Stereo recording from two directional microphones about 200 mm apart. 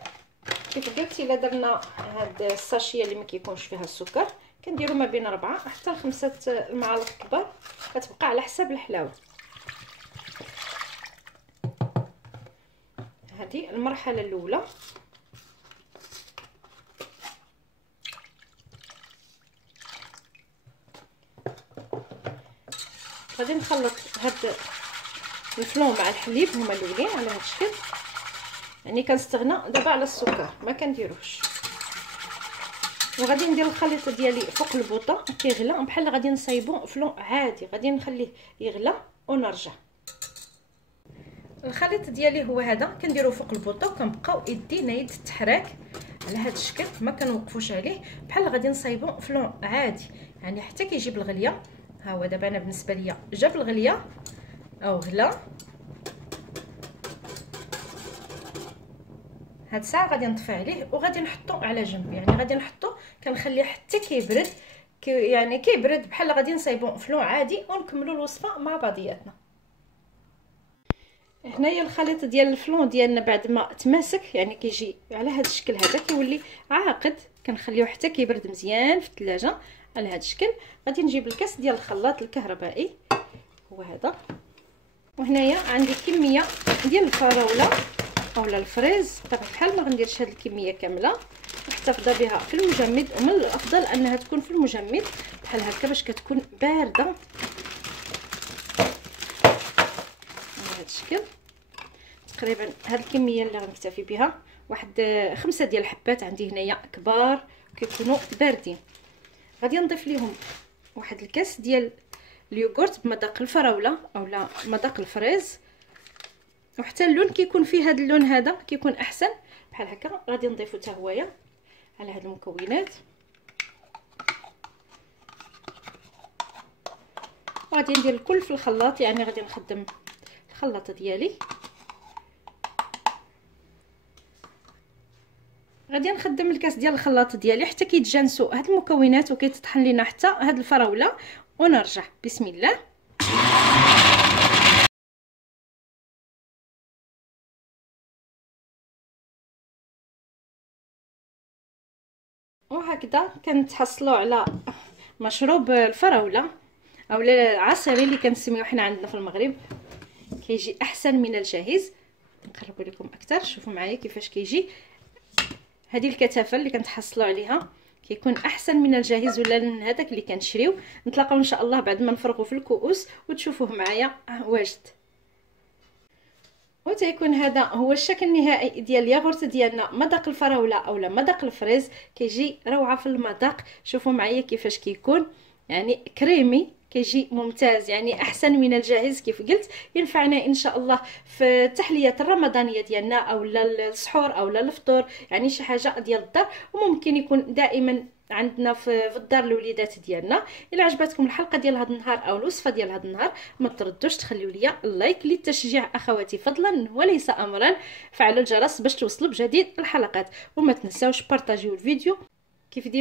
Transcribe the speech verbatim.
كيف قلت الا درنا هاد الساشيه اللي ما كيكونش فيها السكر كنديروا ما بين أربعة حتى خمسة المعالق كبار، كتبقى على حساب الحلاوه. هذه المرحله الاولى. غادي نخلط هاد الفلون مع الحليب هما الاولين على هاد الشكل، يعني كنستغنى دابا على السكر ما كنديروش. وغادي ندير الخليط ديالي فوق البوطه كيغلى بحال غادي نصايبو فلون عادي، غادي نخليه يغلى ونرجع. الخليط ديالي هو هذا، كنديرو فوق البوطه وكنبقاو يدينا يد التحراك على هذا الشكل، ما كنوقفوش عليه بحال غادي نصايبو فلون عادي، يعني حتى كيجيب الغليه. ها هو دابا انا بالنسبه ليا جاب الغليه او غلا. هاد الساعه غادي نطفي عليه وغادي نحطو على جنب، يعني غادي نحطو كنخليه حتى كيبرد كي يعني كيبرد بحال غادي نصايبو فلون عادي ونكملوا الوصفه مع بعضياتنا. هنايا الخليط ديال الفلون ديالنا بعد ما تماسك يعني كيجي على هذا الشكل هذا، كيولي عاقد، كنخليوه حتى كيبرد مزيان في الثلاجه على هذا الشكل. غادي نجيب الكاس ديال الخلاط الكهربائي هو هذا، وهنايا عندي كميه ديال الفراوله اولا الفريز، بطبيعه الحال ما غنديرش هذه الكميه كامله، نحتفظ بها في المجمد، ومن الافضل انها تكون في المجمد بحال هكا باش كتكون بارده على هذا الشكل. تقريبا هذه الكميه اللي غنكتفي بها، واحد خمسه ديال الحبات عندي هنايا كبار كيكونوا باردين. غادي نضيف ليهم واحد الكاس ديال اليوغورت بمذاق الفراوله اولا مذاق الفريز، وحتى اللون كيكون فيه هذا اللون هذا كيكون احسن بحال هكا. غادي نضيفو حتى هوايا على هاد المكونات، غادي ندير الكل في الخلاط، يعني غادي نخدم الخلاطه ديالي. غادي نخدم الكاس ديال الخلاط ديالي حتى كيتجانسوا هاد المكونات وكيتطحن لينا حتى هاد الفراوله، ونرجع بسم الله. وهكذا كنتحصلوا على مشروب الفراوله اولا العصيري اللي كنسميوه حنا عندنا في المغرب، كيجي احسن من الجاهز. نقرب لكم اكثر، شوفوا معايا كيفاش كيجي. هذه الكثافه اللي كنتحصلوا عليها كيكون احسن من الجاهز ولا هذاك اللي كنشريو. نتلاقاو ان شاء الله بعد ما نفرغوا في الكؤوس وتشوفوه معايا واجد. وتيكون هذا هو الشكل النهائي ديال الياغورت ديالنا مذاق الفراوله اولا مذاق الفريز، كيجي روعه في المذاق. شوفوا معايا كيفاش كيكون، يعني كريمي، كيجي ممتاز، يعني احسن من الجاهز. كيف قلت ينفعنا ان شاء الله في التحليات الرمضانيه ديالنا اولا السحور اولا الفطور، يعني شي حاجه ديال الدار، وممكن يكون دائما عندنا في الدار الوليدات ديالنا. الا عجبتكم الحلقه ديال هذا النهار او الوصفه ديال هذا النهار ما تردوش تخليوا لي اللايك للتشجيع اخواتي فضلا وليس امرا، فعلوا الجرس باش توصلوا بجديد الحلقات، وما تنساوش بارطاجيو الفيديو كيف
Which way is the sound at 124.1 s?
5° left (ahead or behind).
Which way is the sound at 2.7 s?
30° right (ahead or behind).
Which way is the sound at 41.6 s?
50° left (ahead or behind).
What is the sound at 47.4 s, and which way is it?
A woman's voice, 50° left (ahead or behind).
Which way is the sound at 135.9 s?
45° right (ahead or behind).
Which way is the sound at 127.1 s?
5° left (ahead or behind).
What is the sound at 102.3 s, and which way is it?
Speech, 45° right (ahead or behind).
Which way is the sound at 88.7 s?
45° right (ahead or behind).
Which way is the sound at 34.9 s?
35° right (ahead or behind).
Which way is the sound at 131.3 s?
5° left (ahead or behind).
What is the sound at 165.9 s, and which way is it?
A woman's voice, 45° right (ahead or behind).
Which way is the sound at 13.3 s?
35° right (ahead or behind).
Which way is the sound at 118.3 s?
50° right (ahead or behind).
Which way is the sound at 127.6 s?
45° right (ahead or behind).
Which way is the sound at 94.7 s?
45° right (ahead or behind).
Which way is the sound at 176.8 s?
35° right (ahead or behind).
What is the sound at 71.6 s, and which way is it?
Speech, 30° right (ahead or behind).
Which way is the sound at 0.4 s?
20° right (ahead or behind).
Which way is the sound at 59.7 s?
50° left (ahead or behind).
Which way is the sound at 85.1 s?
40° right (ahead or behind).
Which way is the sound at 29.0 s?
35° right (ahead or behind).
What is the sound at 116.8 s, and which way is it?
Speech, 50° right (ahead or behind).